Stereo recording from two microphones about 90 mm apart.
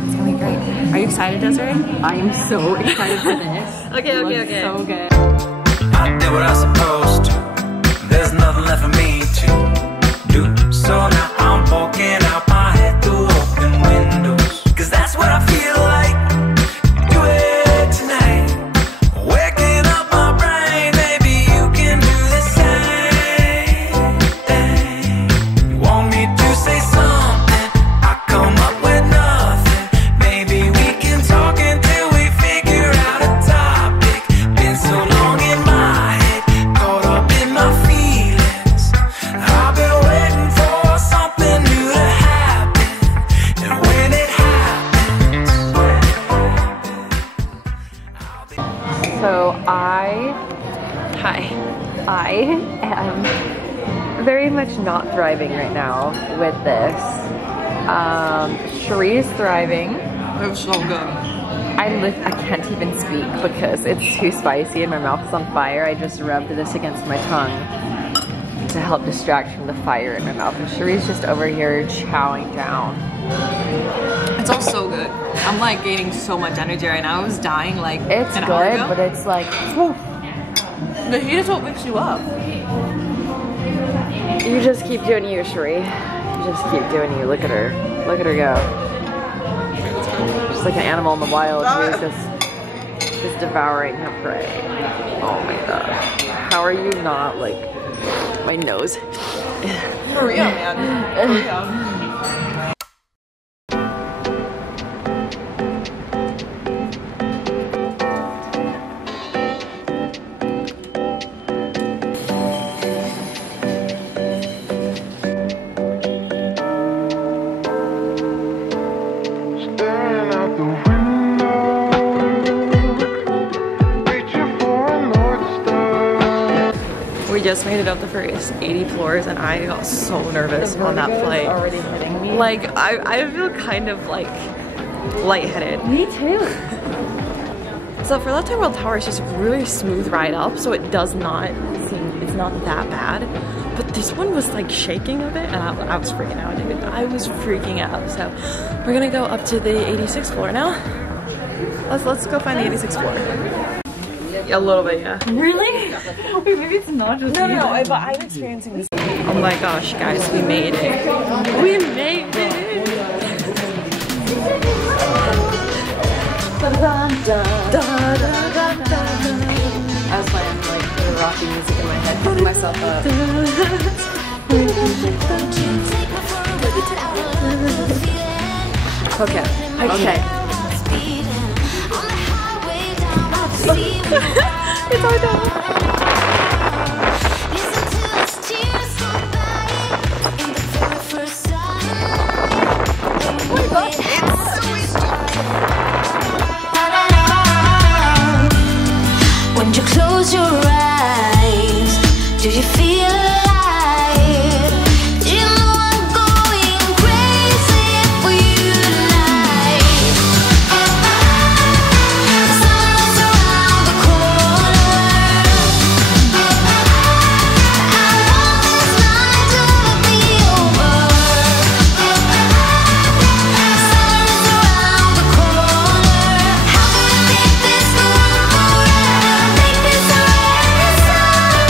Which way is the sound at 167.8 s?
Centre (ahead or behind).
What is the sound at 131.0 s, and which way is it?
A woman's voice, 15° right (ahead or behind).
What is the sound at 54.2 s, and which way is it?
A woman's voice, 20° right (ahead or behind).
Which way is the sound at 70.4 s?
15° right (ahead or behind).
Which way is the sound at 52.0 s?
25° right (ahead or behind).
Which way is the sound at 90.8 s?
5° left (ahead or behind).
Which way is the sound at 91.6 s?
5° left (ahead or behind).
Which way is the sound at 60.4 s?
15° left (ahead or behind).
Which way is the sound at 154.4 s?
10° right (ahead or behind).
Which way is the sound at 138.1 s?
10° right (ahead or behind).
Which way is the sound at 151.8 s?
15° right (ahead or behind).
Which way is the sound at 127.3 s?
15° right (ahead or behind).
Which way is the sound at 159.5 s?
5° right (ahead or behind).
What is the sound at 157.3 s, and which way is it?
Speech, 20° left (ahead or behind).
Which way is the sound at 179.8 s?
Centre (ahead or behind).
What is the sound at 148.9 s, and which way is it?
Speech, 15° right (ahead or behind).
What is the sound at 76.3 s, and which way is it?
A woman's voice, 15° right (ahead or behind).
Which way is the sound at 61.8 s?
15° right (ahead or behind).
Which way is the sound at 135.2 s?
15° right (ahead or behind).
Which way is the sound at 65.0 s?
15° right (ahead or behind).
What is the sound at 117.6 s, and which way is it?
Music, centre (ahead or behind).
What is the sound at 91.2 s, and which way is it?
A woman's voice, 20° right (ahead or behind).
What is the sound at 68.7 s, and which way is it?
A woman's voice, 20° right (ahead or behind).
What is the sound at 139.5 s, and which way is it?
Speech, 10° right (ahead or behind).